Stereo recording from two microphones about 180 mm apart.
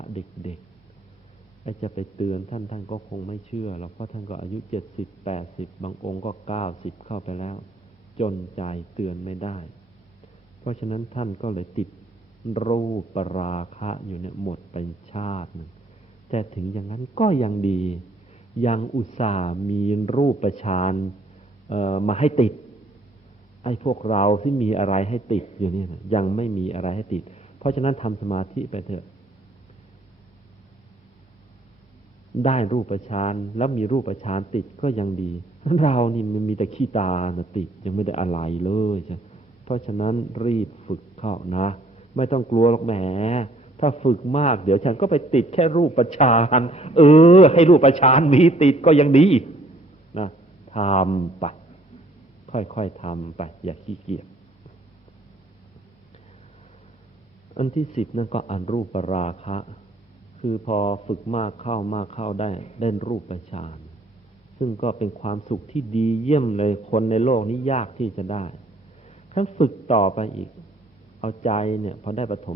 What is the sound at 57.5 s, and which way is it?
A man's voice, 35° left (ahead or behind).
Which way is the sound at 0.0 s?
35° left (ahead or behind).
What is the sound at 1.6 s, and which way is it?
Speech, 35° left (ahead or behind).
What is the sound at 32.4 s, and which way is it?
A man's voice, 35° left (ahead or behind).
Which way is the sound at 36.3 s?
35° left (ahead or behind).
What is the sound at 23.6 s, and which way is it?
A man's voice, 35° left (ahead or behind).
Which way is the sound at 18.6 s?
35° left (ahead or behind).